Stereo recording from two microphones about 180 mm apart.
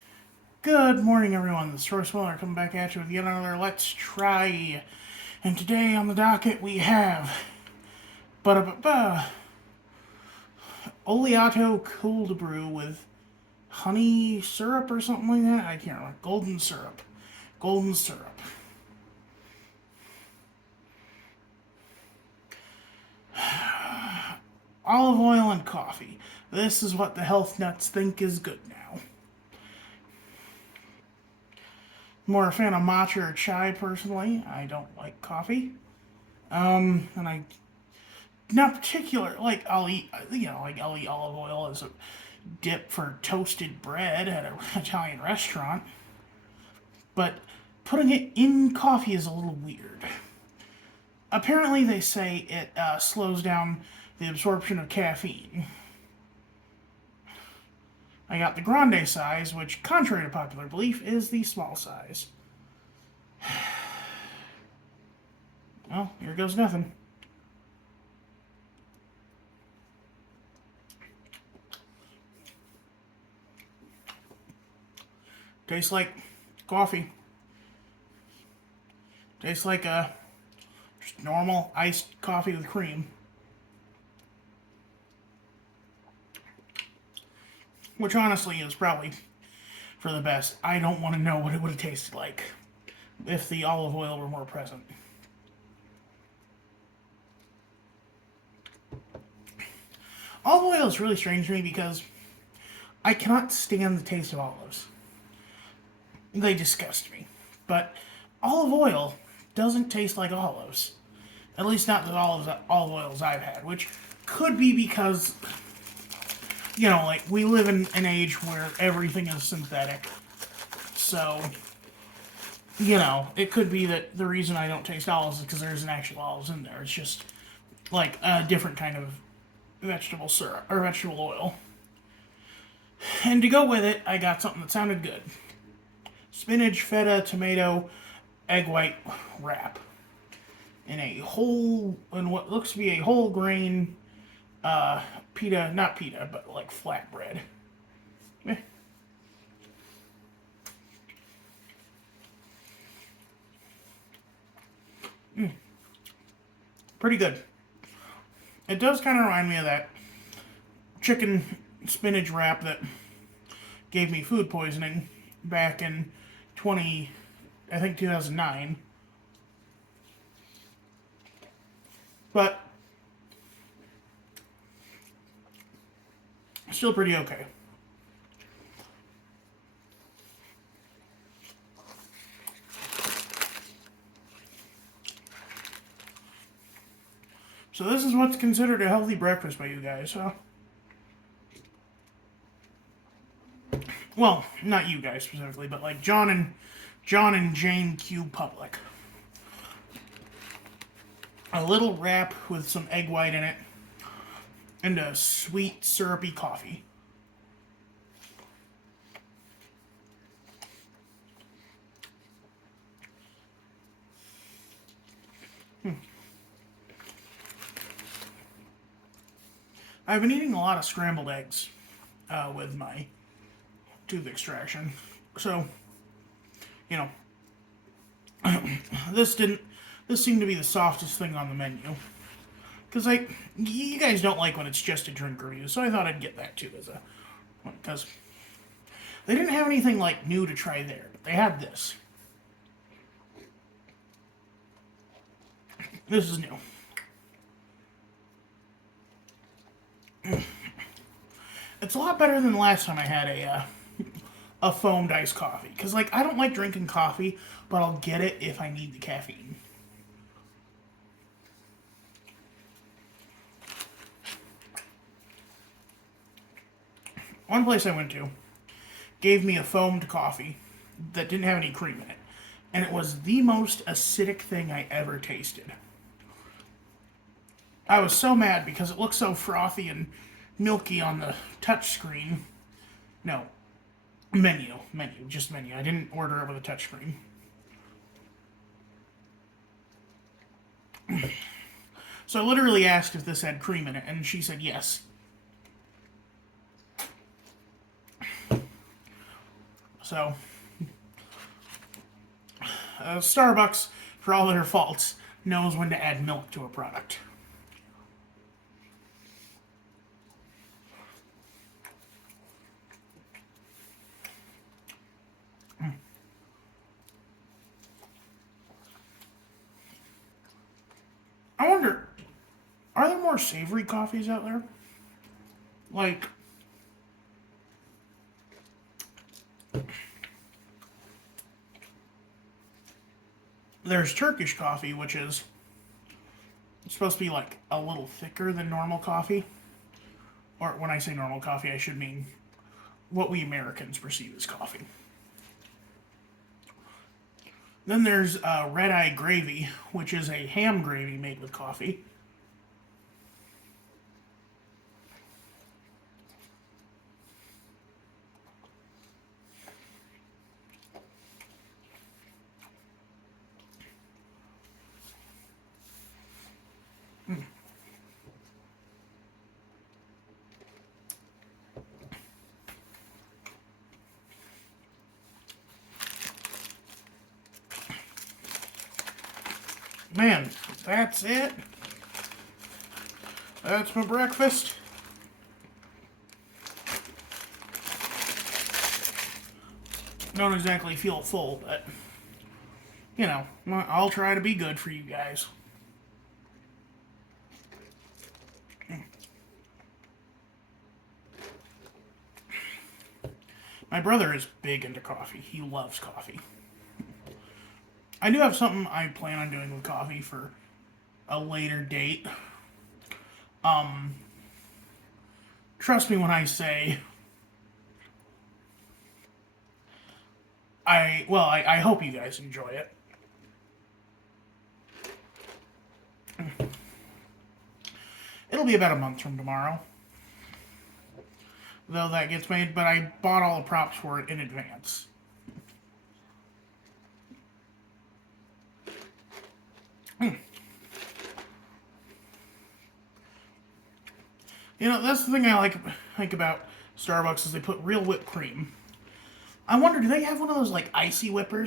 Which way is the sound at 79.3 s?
10° right (ahead or behind).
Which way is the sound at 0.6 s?
10° right (ahead or behind).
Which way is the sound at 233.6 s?
10° right (ahead or behind).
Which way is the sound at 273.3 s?
10° right (ahead or behind).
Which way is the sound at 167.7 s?
10° right (ahead or behind).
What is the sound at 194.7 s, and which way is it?
A man's voice, 10° right (ahead or behind).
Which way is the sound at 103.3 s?
15° right (ahead or behind).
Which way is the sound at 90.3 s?
5° right (ahead or behind).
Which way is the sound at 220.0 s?
10° right (ahead or behind).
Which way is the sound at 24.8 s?
5° right (ahead or behind).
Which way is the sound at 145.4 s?
5° right (ahead or behind).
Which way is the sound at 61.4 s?
10° right (ahead or behind).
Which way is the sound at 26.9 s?
5° right (ahead or behind).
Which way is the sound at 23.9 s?
5° right (ahead or behind).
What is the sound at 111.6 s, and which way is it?
Speech, 10° right (ahead or behind).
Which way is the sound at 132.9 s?
5° right (ahead or behind).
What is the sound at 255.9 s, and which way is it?
Speech, 5° right (ahead or behind).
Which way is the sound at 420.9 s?
10° right (ahead or behind).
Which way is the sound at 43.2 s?
5° right (ahead or behind).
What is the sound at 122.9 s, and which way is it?
Speech, 10° right (ahead or behind).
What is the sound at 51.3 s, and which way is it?
Speech, 10° right (ahead or behind).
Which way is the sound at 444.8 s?
5° right (ahead or behind).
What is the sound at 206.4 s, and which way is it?
Speech, 25° right (ahead or behind).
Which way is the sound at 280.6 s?
10° right (ahead or behind).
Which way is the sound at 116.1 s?
10° right (ahead or behind).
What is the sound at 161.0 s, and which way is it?
Speech, 5° right (ahead or behind).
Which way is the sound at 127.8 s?
10° right (ahead or behind).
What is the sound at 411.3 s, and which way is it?
Speech, 10° right (ahead or behind).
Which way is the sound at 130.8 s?
10° right (ahead or behind).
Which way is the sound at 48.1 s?
5° right (ahead or behind).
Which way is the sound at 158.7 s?
10° right (ahead or behind).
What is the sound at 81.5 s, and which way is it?
Speech, 10° right (ahead or behind).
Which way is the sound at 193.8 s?
10° right (ahead or behind).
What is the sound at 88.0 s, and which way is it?
Speech, 10° right (ahead or behind).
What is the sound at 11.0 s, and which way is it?
Speech, 10° right (ahead or behind).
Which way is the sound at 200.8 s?
5° right (ahead or behind).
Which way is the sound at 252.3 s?
10° right (ahead or behind).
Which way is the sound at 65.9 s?
10° right (ahead or behind).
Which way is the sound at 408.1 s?
10° right (ahead or behind).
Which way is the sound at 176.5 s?
10° right (ahead or behind).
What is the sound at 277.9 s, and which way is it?
Speech, 10° right (ahead or behind).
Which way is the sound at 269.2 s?
15° right (ahead or behind).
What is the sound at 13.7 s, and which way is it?
Speech, 10° right (ahead or behind).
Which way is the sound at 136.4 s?
5° right (ahead or behind).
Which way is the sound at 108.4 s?
10° right (ahead or behind).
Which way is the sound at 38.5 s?
5° right (ahead or behind).